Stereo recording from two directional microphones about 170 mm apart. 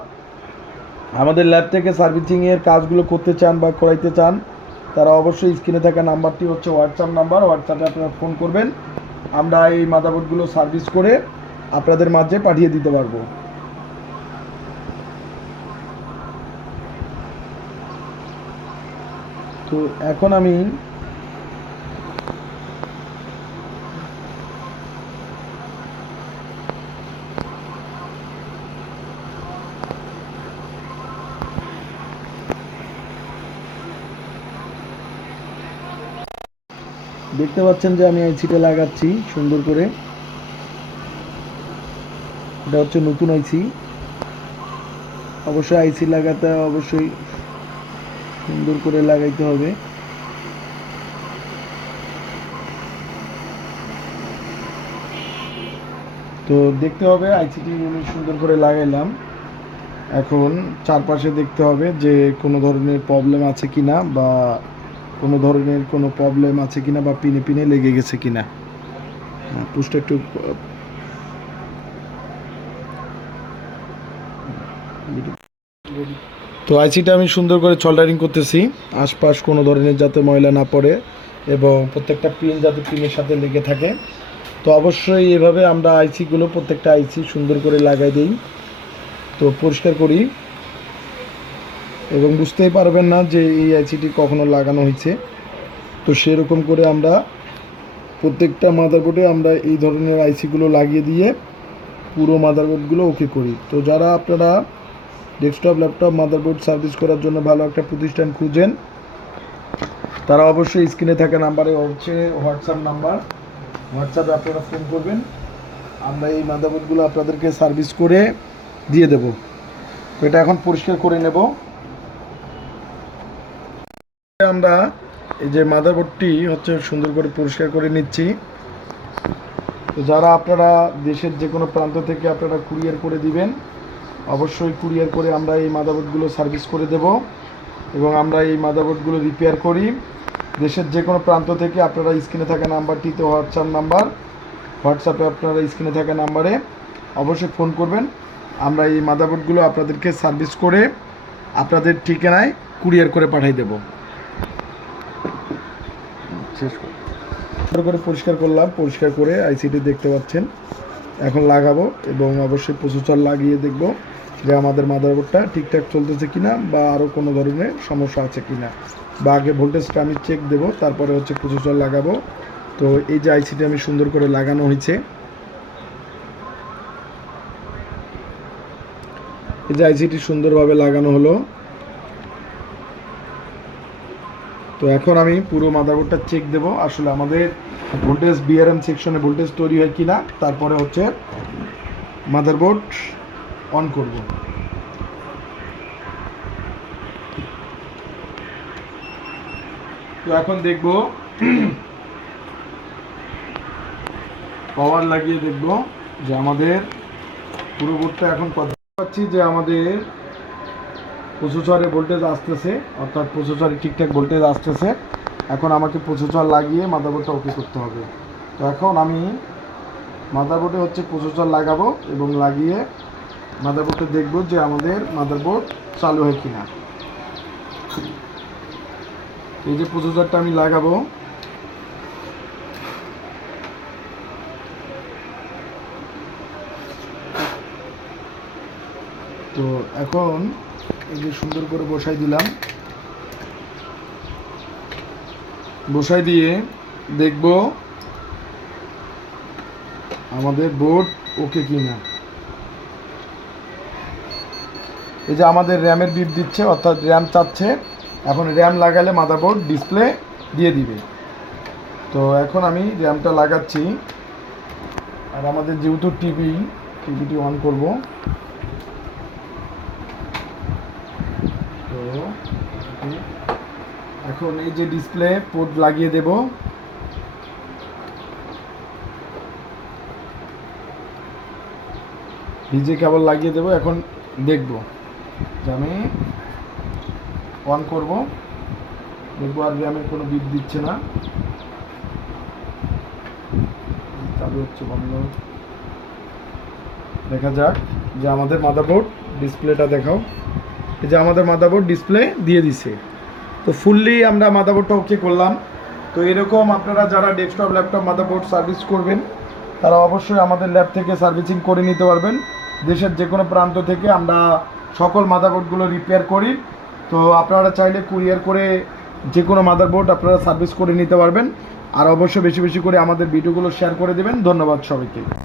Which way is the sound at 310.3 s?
35° left (ahead or behind).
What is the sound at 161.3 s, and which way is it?
A man's voice, 60° left (ahead or behind).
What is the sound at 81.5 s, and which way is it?
Speech, 90° left.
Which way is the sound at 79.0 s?
90° left.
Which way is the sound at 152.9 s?
85° left.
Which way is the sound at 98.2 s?
55° left (ahead or behind).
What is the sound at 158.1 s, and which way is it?
A man's voice, 55° left (ahead or behind).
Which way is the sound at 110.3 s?
70° left (ahead or behind).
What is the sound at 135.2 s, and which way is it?
Speech, 45° left (ahead or behind).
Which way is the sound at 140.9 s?
25° left (ahead or behind).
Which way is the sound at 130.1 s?
45° left (ahead or behind).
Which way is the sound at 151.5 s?
65° left (ahead or behind).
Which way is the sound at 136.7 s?
35° left (ahead or behind).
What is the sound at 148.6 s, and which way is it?
A man's voice, 45° left (ahead or behind).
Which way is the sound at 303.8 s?
70° left (ahead or behind).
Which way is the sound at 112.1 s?
90° left.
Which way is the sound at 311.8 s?
20° left (ahead or behind).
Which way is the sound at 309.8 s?
50° left (ahead or behind).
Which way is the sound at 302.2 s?
80° left.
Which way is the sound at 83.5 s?
65° left (ahead or behind).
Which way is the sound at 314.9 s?
30° left (ahead or behind).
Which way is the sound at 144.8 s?
40° left (ahead or behind).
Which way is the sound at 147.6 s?
30° left (ahead or behind).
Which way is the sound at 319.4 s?
50° left (ahead or behind).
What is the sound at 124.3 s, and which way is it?
Speech, 75° left (ahead or behind).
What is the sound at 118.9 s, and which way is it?
A man's voice, 65° left (ahead or behind).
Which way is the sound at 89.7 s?
55° left (ahead or behind).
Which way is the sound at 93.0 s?
55° left (ahead or behind).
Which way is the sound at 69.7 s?
55° left (ahead or behind).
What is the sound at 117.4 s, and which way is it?
Speech, 85° left.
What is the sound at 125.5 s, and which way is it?
Speech, 75° left (ahead or behind).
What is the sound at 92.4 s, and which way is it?
Speech, 60° left (ahead or behind).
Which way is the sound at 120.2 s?
90° left.